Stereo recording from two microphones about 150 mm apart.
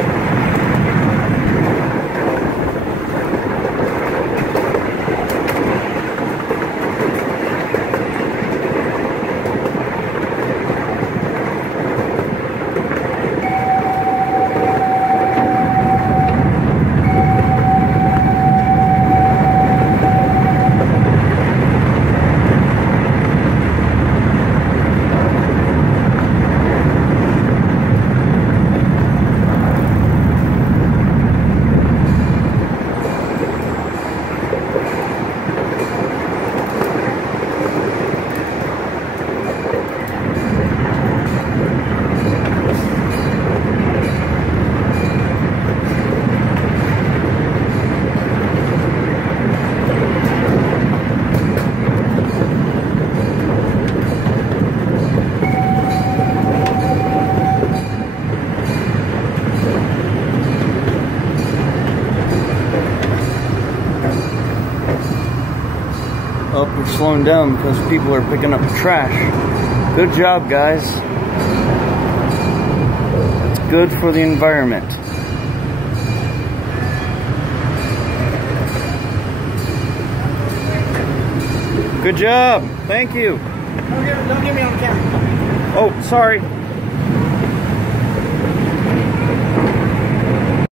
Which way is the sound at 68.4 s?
15° left (ahead or behind).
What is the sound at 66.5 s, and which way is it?
Vehicle, 30° left (ahead or behind).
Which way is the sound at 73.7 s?
15° left (ahead or behind).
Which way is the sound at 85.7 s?
25° left (ahead or behind).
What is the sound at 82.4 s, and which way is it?
Speech, 25° left (ahead or behind).